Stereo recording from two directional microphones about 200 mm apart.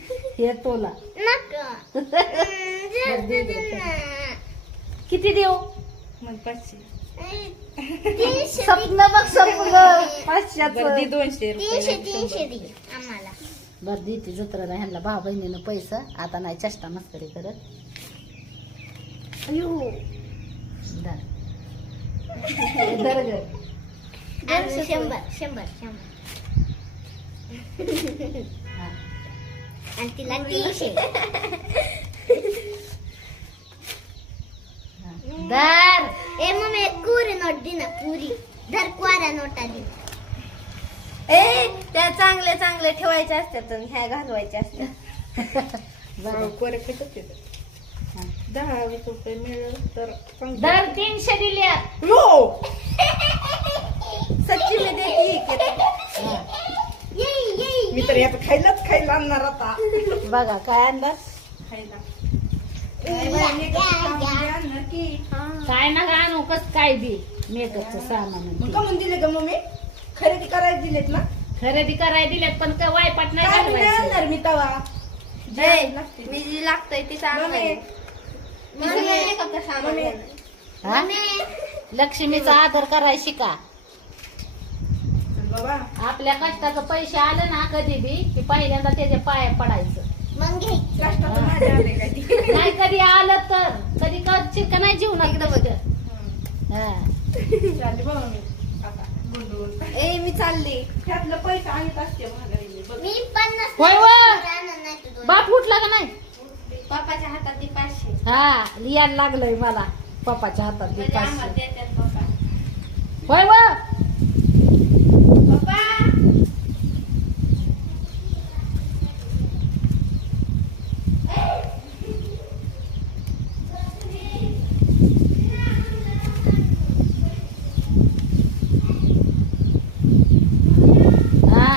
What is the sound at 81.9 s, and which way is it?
A woman's voice, 35° right (ahead or behind).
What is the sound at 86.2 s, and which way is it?
A woman's voice, 20° right (ahead or behind).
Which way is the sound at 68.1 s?
35° right (ahead or behind).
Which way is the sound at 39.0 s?
5° right (ahead or behind).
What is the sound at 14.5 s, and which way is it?
A child's voice, 15° right (ahead or behind).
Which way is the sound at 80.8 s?
15° right (ahead or behind).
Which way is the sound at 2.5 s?
Centre (ahead or behind).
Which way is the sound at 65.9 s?
35° right (ahead or behind).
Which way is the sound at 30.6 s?
15° left (ahead or behind).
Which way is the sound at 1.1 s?
5° right (ahead or behind).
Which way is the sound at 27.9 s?
Centre (ahead or behind).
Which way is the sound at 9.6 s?
20° right (ahead or behind).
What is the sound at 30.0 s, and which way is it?
A child's voice, 5° right (ahead or behind).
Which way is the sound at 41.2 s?
15° left (ahead or behind).